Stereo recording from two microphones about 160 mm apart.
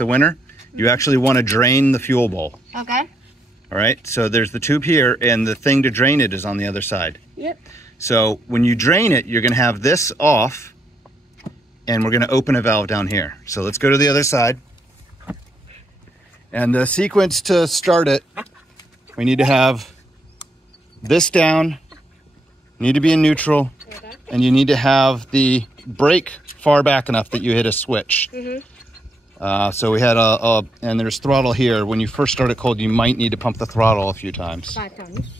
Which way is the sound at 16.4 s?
10° left (ahead or behind).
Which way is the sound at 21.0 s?
5° left (ahead or behind).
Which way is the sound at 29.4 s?
10° left (ahead or behind).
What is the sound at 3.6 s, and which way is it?
Speech, 15° left (ahead or behind).